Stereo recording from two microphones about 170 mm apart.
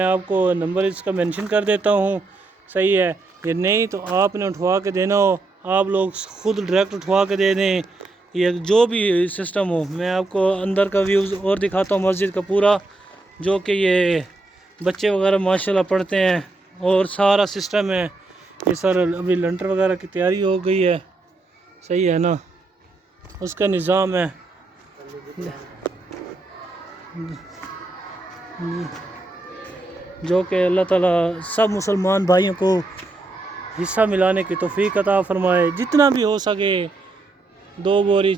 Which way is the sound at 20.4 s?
35° right (ahead or behind).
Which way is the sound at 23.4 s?
15° right (ahead or behind).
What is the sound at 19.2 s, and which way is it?
Speech, 10° right (ahead or behind).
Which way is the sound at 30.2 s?
5° left (ahead or behind).